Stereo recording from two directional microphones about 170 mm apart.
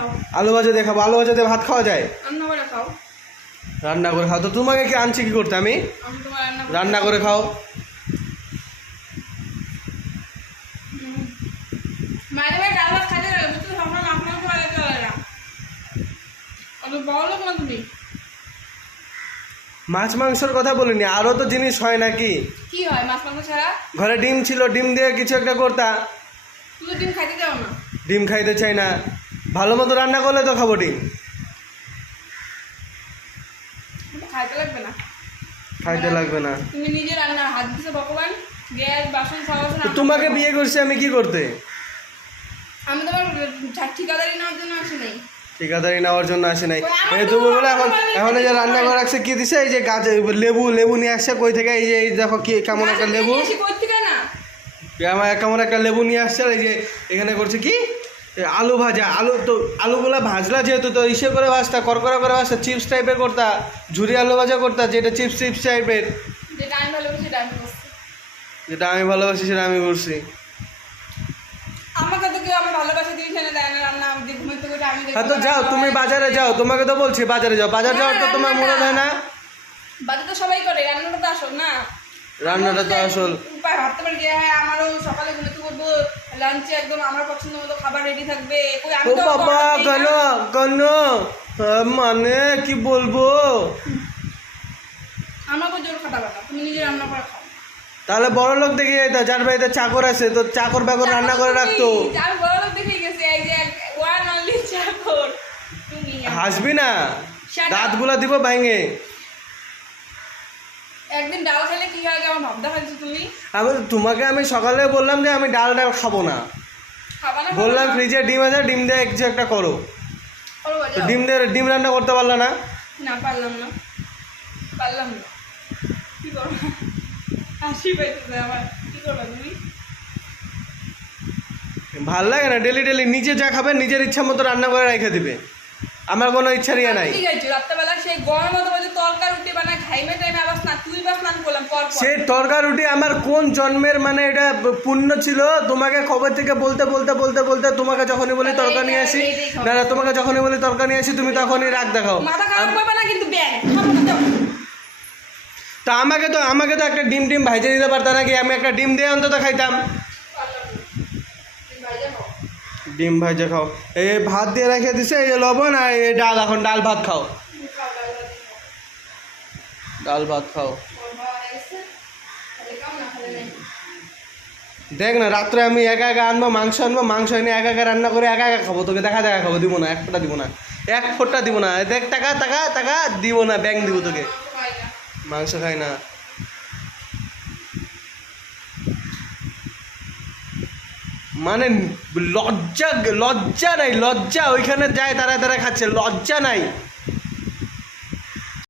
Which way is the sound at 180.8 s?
5° right (ahead or behind).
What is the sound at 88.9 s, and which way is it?
A man's voice, 15° left (ahead or behind).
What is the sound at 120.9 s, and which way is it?
A man's voice, 15° left (ahead or behind).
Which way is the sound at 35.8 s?
20° left (ahead or behind).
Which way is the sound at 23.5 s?
15° left (ahead or behind).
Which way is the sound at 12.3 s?
60° left (ahead or behind).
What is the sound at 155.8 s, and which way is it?
A man's voice, centre (ahead or behind).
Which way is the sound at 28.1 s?
15° left (ahead or behind).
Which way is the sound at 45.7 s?
15° left (ahead or behind).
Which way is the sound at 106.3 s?
10° left (ahead or behind).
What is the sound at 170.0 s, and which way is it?
A man's voice, 5° left (ahead or behind).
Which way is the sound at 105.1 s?
20° left (ahead or behind).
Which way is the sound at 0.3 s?
20° left (ahead or behind).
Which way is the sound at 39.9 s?
25° left (ahead or behind).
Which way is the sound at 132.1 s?
10° left (ahead or behind).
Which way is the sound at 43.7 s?
20° left (ahead or behind).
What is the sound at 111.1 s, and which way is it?
A woman's voice, 25° left (ahead or behind).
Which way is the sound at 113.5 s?
15° left (ahead or behind).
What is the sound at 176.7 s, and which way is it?
A man's voice, 10° left (ahead or behind).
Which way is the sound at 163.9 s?
10° right (ahead or behind).